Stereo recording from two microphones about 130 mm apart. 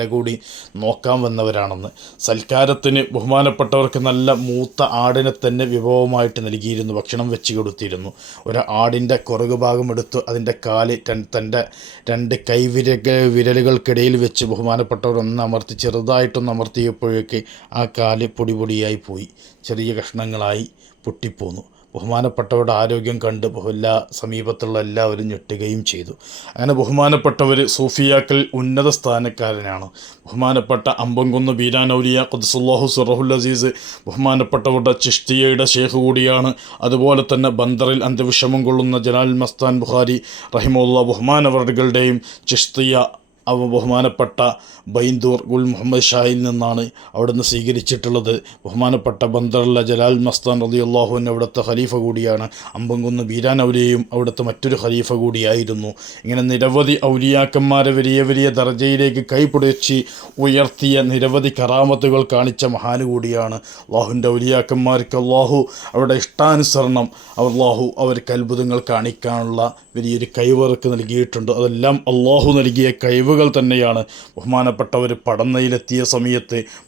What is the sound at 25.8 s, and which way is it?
Speech, 55° right (ahead or behind).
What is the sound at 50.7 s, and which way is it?
Speech, 35° right (ahead or behind).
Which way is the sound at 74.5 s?
25° right (ahead or behind).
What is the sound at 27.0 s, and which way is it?
A man's voice, 35° right (ahead or behind).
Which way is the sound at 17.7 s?
55° right (ahead or behind).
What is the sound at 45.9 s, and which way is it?
Speech, 40° right (ahead or behind).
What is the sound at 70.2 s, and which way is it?
Speech, 50° right (ahead or behind).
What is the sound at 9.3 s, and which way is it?
Speech, 25° right (ahead or behind).